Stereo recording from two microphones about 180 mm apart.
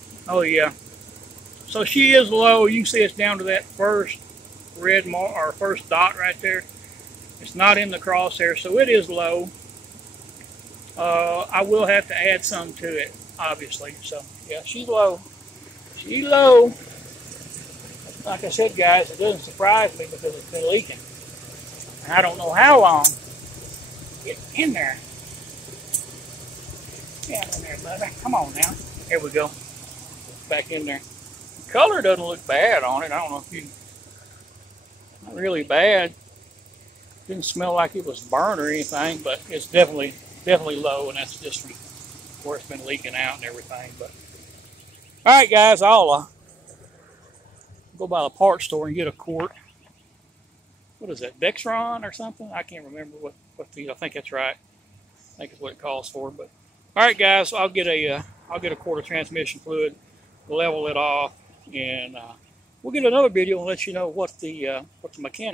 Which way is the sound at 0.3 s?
Centre (ahead or behind).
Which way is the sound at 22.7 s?
10° right (ahead or behind).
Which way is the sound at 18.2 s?
20° left (ahead or behind).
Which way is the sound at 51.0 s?
Centre (ahead or behind).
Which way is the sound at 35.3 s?
Centre (ahead or behind).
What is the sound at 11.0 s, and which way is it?
Speech, centre (ahead or behind).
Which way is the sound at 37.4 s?
5° left (ahead or behind).